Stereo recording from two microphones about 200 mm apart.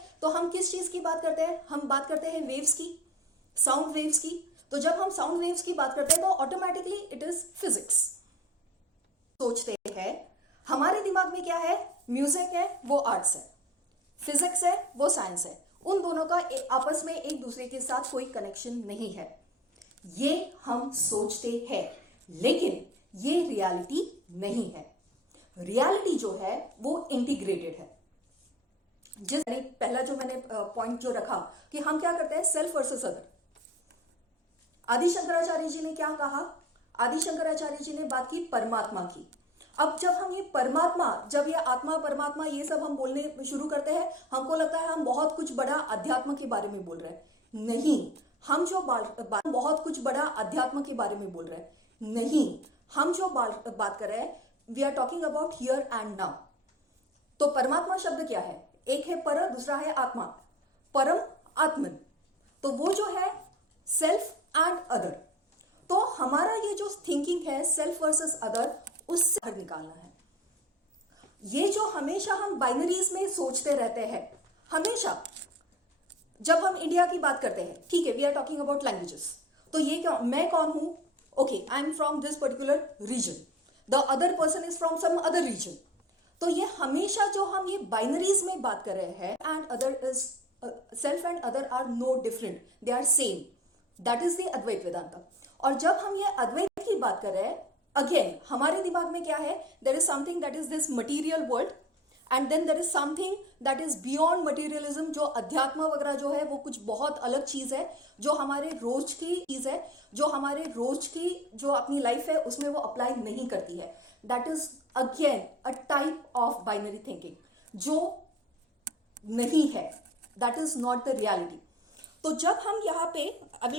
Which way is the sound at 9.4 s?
20° right (ahead or behind).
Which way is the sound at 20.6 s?
10° right (ahead or behind).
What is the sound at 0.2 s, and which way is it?
A woman's voice, 20° right (ahead or behind).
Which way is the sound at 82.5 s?
15° right (ahead or behind).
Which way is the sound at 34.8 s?
15° right (ahead or behind).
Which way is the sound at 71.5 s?
15° right (ahead or behind).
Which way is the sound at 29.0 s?
15° right (ahead or behind).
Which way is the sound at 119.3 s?
15° right (ahead or behind).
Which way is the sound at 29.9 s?
15° right (ahead or behind).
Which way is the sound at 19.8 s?
15° right (ahead or behind).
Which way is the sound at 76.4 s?
20° right (ahead or behind).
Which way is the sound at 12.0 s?
15° right (ahead or behind).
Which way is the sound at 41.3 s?
15° right (ahead or behind).